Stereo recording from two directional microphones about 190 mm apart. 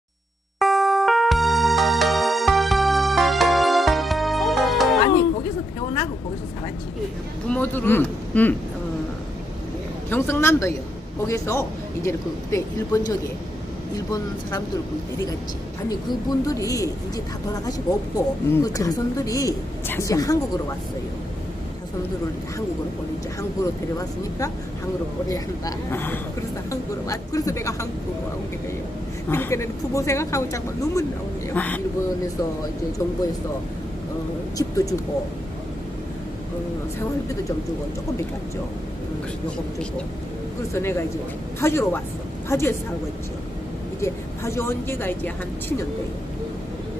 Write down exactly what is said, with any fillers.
아니 거기서 태어나고 거기서 살았지. 부모들은 음, 음. 어, 경상남도요. 거기서 이제 그때 일본 저기 일본 사람들 그 내려갔지. 아니 그분들이 이제 다 돌아가시고 없고 음, 그 자손들이 자손. 이제 한국으로 왔어요. 자손들을 한국으로 보내지. 한국으로 데려왔으니까 한국으로 보내야 한다. 아. 그래서 한국으로 왔. 그래서 내가 한국으로 오게 돼요. 그러니까는 부모 생각하고 정말 눈물 나오네요. 아. 일본에서 이제 정부에서 어, 집도 주고 어, 생활비도 좀 주고 조금밖에 안 줘. 음, 요금 주고. 그래서 내가 이제 파주로 왔어. 파주에서 살고 있죠. 이제 파주 온 지가 이제 한 칠 년 돼요.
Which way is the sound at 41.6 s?
15° left (ahead or behind).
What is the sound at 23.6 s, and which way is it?
Speech, 15° left (ahead or behind).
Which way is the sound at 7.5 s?
10° left (ahead or behind).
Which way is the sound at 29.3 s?
15° left (ahead or behind).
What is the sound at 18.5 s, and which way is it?
A woman's voice, 15° left (ahead or behind).